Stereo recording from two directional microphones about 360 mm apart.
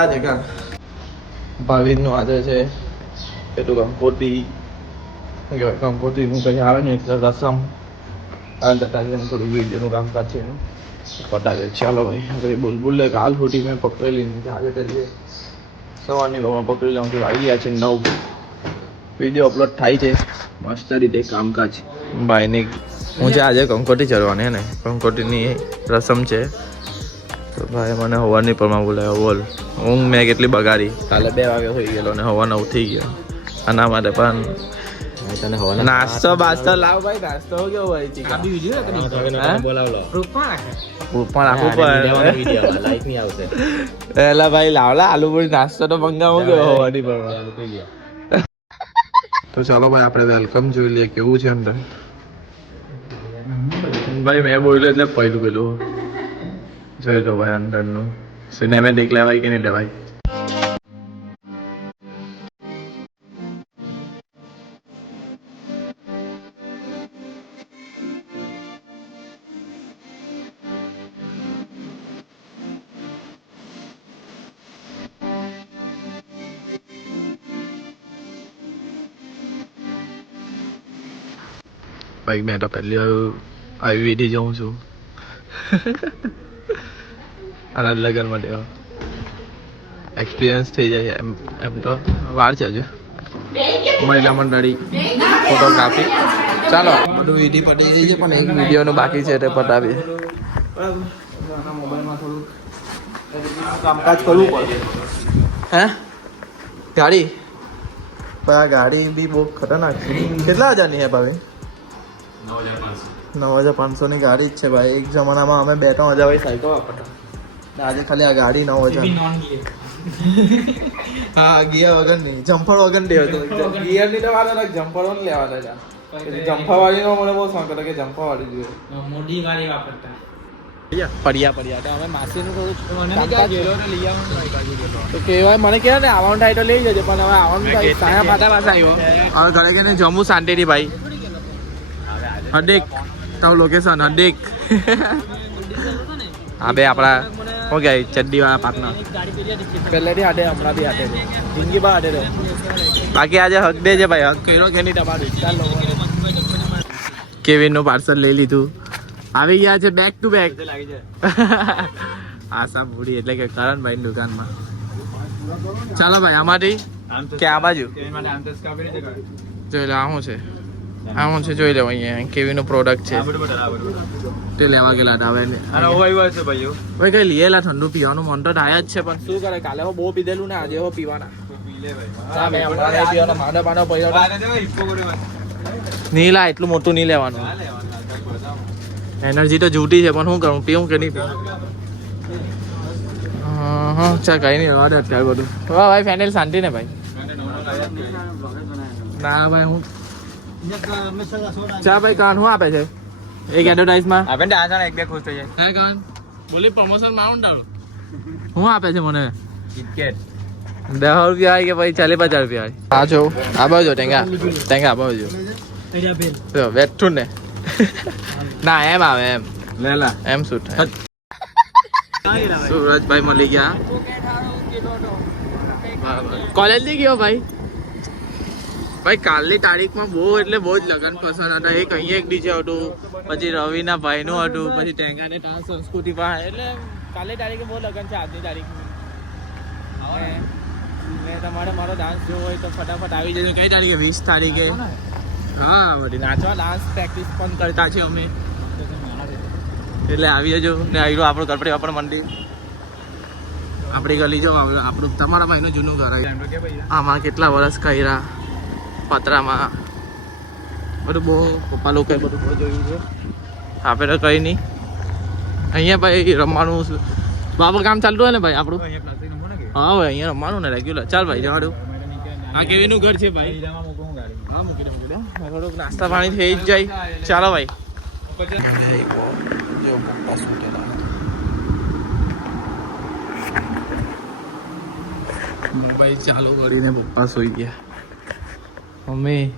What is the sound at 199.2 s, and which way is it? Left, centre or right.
Speech, centre.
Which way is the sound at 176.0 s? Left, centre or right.
Left.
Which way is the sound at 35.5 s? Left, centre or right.
Centre.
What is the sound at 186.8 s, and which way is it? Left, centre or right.
Speech, left.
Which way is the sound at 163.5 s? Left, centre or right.
Centre.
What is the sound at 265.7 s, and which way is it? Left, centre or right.
Speech, centre.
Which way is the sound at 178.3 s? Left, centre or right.
Centre.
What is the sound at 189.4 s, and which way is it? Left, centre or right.
Speech, centre.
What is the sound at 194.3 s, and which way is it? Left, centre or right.
Speech, centre.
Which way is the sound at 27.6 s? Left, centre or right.
Centre.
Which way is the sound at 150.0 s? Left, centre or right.
Centre.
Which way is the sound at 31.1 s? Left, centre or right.
Left.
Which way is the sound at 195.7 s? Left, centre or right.
Centre.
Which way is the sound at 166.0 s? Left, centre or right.
Centre.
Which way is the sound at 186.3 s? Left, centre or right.
Centre.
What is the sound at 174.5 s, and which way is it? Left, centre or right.
Speech, centre.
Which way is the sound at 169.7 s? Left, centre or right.
Centre.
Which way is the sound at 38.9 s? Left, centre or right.
Centre.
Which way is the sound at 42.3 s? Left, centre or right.
Left.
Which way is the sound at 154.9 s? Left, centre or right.
Centre.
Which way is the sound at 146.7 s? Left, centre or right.
Centre.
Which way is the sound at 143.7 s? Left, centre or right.
Centre.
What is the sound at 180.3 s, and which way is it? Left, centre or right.
Speech, centre.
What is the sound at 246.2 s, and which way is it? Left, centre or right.
Speech, left.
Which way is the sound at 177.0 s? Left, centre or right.
Centre.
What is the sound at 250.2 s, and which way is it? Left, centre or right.
Speech, centre.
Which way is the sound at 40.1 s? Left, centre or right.
Centre.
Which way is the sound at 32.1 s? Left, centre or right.
Centre.